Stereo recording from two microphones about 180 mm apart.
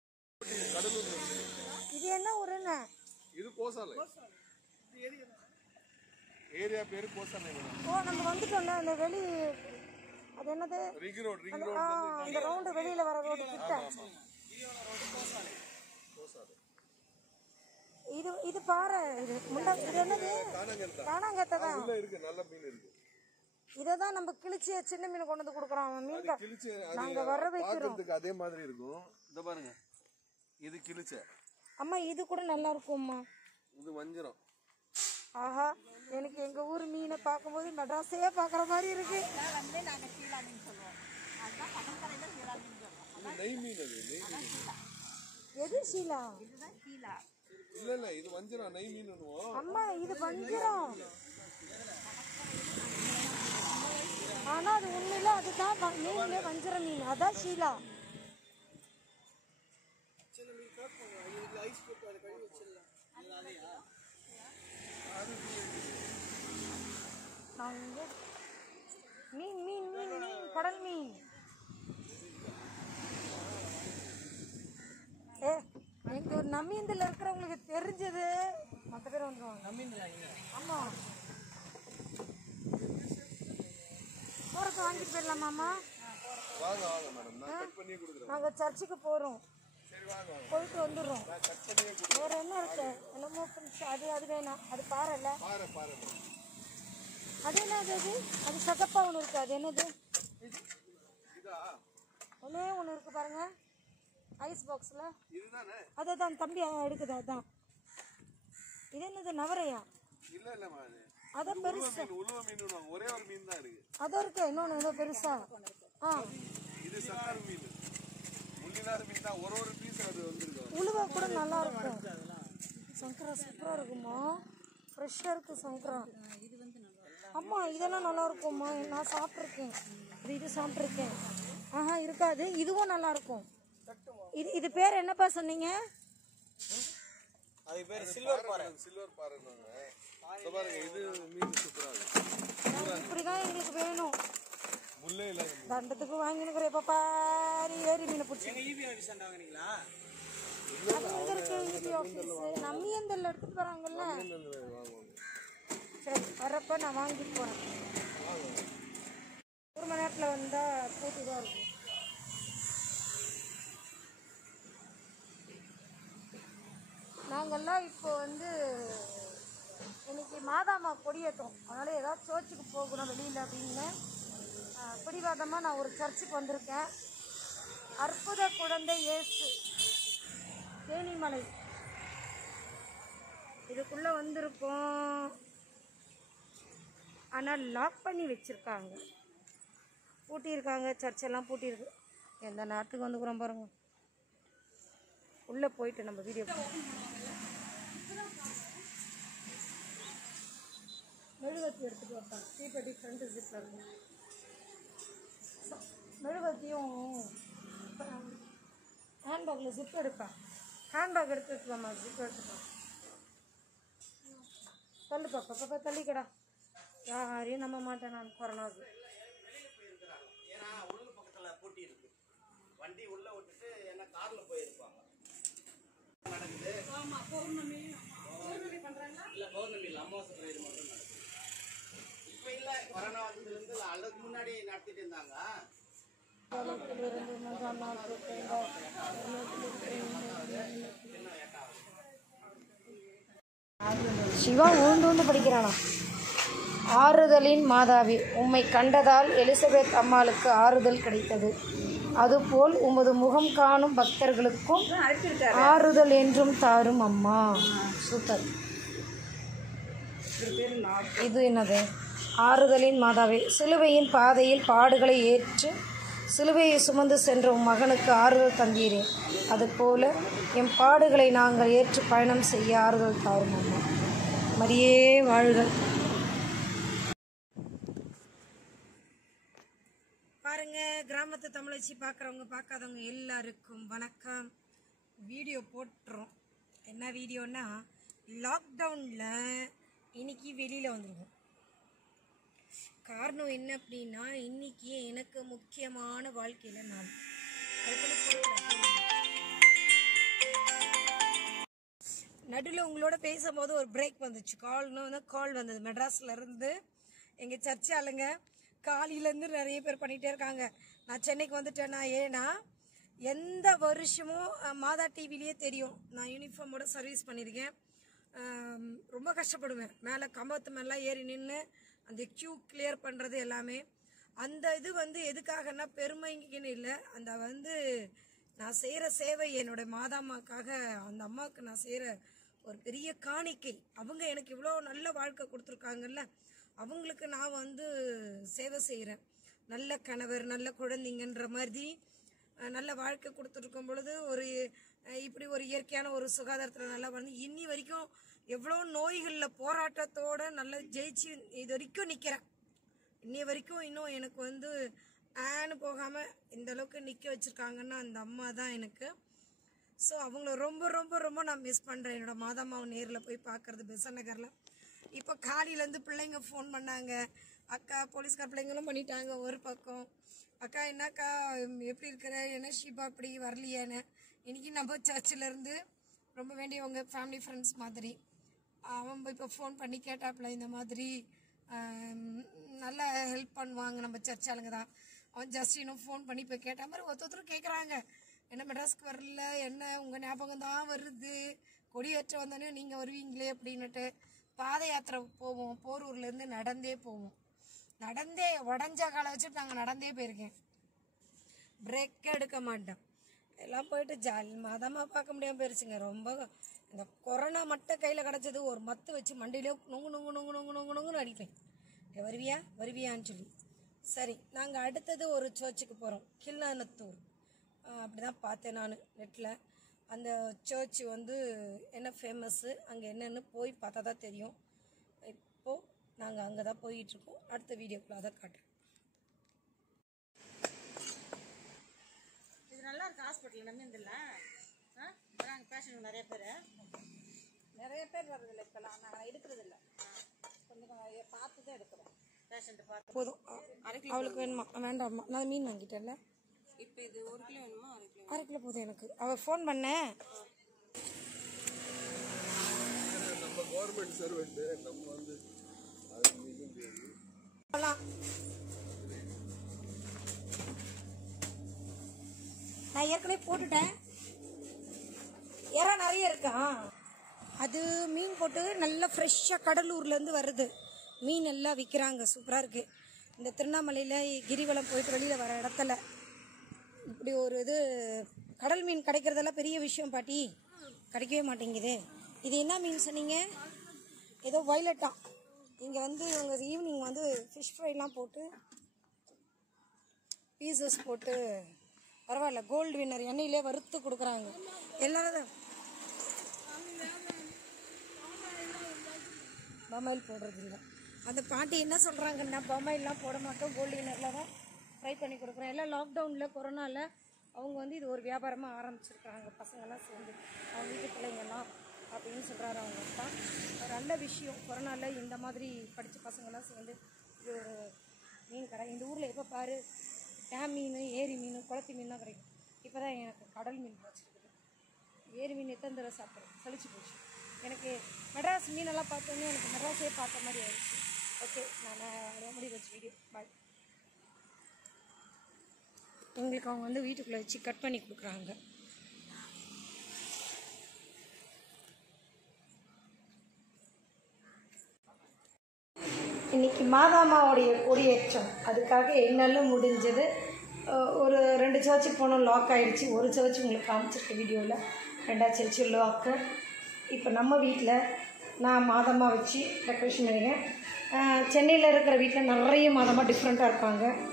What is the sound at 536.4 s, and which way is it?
Speech, 15° left (ahead or behind).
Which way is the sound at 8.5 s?
15° right (ahead or behind).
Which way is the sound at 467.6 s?
25° right (ahead or behind).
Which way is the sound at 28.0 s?
20° left (ahead or behind).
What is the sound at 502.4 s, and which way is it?
Speech, 10° right (ahead or behind).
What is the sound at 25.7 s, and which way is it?
Speech, 10° right (ahead or behind).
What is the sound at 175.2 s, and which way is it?
A woman's voice, centre (ahead or behind).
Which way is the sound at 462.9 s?
15° right (ahead or behind).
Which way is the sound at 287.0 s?
5° right (ahead or behind).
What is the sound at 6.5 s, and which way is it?
A man's voice, 5° right (ahead or behind).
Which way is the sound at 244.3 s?
5° left (ahead or behind).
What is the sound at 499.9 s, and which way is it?
Speech, 20° right (ahead or behind).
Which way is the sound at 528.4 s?
5° right (ahead or behind).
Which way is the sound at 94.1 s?
5° right (ahead or behind).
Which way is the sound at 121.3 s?
15° right (ahead or behind).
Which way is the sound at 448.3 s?
25° right (ahead or behind).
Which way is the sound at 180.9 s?
15° right (ahead or behind).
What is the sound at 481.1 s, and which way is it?
Speech, 45° right (ahead or behind).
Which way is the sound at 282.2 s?
10° right (ahead or behind).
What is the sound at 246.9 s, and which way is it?
A woman's voice, centre (ahead or behind).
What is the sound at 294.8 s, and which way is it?
Speech, centre (ahead or behind).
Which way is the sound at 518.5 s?
10° right (ahead or behind).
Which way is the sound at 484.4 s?
25° right (ahead or behind).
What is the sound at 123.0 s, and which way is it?
Speech, 30° right (ahead or behind).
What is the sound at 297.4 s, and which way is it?
Music, 70° right (ahead or behind).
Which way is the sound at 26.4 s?
25° left (ahead or behind).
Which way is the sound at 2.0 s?
Centre (ahead or behind).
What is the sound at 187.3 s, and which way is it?
Speech, 5° right (ahead or behind).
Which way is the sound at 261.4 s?
5° right (ahead or behind).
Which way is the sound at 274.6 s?
5° left (ahead or behind).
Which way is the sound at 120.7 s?
5° right (ahead or behind).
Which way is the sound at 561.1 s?
15° right (ahead or behind).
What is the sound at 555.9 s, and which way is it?
A man's voice, 5° right (ahead or behind).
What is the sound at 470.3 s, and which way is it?
Speech, 35° right (ahead or behind).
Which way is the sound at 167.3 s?
5° left (ahead or behind).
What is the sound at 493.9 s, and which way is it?
Speech, 35° right (ahead or behind).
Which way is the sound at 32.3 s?
35° right (ahead or behind).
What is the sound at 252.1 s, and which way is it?
A woman's voice, 10° right (ahead or behind).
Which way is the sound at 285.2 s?
5° left (ahead or behind).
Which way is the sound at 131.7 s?
15° right (ahead or behind).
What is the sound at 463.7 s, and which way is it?
A woman's voice, 35° right (ahead or behind).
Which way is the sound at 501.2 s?
70° right (ahead or behind).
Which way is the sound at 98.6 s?
20° right (ahead or behind).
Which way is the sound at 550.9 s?
10° right (ahead or behind).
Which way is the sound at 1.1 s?
Centre (ahead or behind).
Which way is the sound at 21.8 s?
15° left (ahead or behind).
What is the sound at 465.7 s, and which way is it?
A woman's voice, 20° right (ahead or behind).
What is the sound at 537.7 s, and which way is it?
Speech, centre (ahead or behind).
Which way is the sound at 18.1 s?
15° right (ahead or behind).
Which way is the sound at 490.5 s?
15° right (ahead or behind).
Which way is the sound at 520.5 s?
5° right (ahead or behind).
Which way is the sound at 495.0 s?
65° right (ahead or behind).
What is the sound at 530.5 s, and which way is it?
Speech, 35° right (ahead or behind).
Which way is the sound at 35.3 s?
10° right (ahead or behind).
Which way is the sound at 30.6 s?
5° right (ahead or behind).